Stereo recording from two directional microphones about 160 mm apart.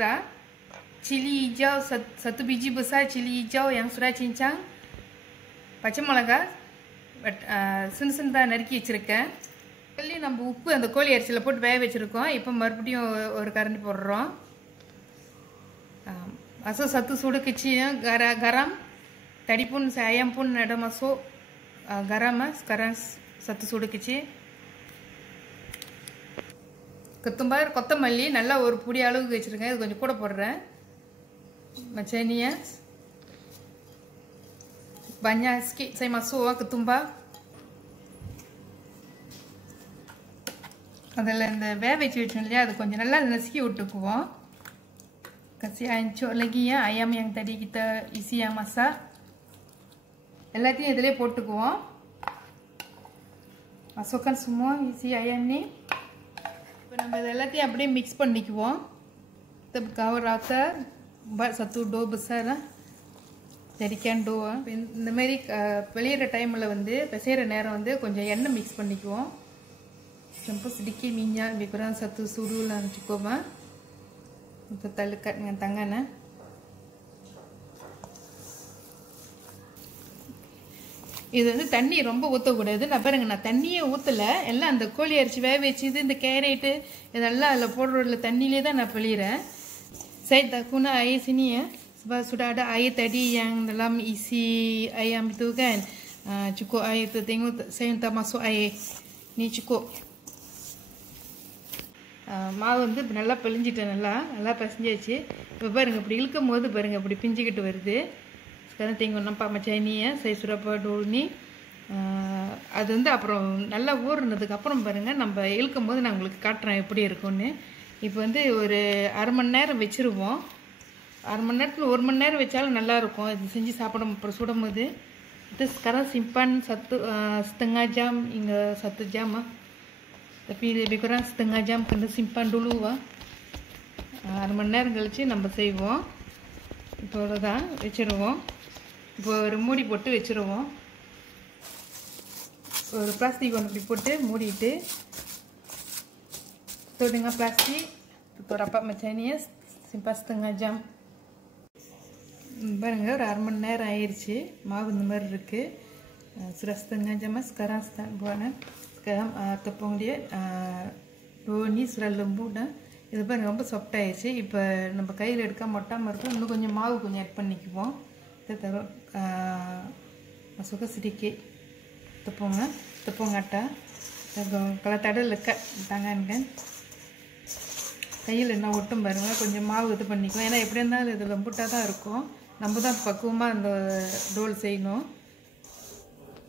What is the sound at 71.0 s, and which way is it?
A woman's voice, 5° right (ahead or behind).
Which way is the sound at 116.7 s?
10° left (ahead or behind).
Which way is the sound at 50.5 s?
20° right (ahead or behind).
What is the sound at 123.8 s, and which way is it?
Speech, 5° right (ahead or behind).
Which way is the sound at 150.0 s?
20° right (ahead or behind).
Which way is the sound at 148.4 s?
5° right (ahead or behind).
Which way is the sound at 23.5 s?
10° left (ahead or behind).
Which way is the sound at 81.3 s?
5° right (ahead or behind).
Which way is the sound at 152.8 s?
5° left (ahead or behind).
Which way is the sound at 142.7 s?
15° right (ahead or behind).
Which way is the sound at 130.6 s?
10° left (ahead or behind).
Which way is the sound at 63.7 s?
Centre (ahead or behind).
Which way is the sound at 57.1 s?
10° right (ahead or behind).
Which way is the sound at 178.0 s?
10° left (ahead or behind).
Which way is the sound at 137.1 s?
5° left (ahead or behind).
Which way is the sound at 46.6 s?
5° left (ahead or behind).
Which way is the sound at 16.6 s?
Centre (ahead or behind).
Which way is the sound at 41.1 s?
Centre (ahead or behind).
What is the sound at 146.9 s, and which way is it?
Speech, 15° right (ahead or behind).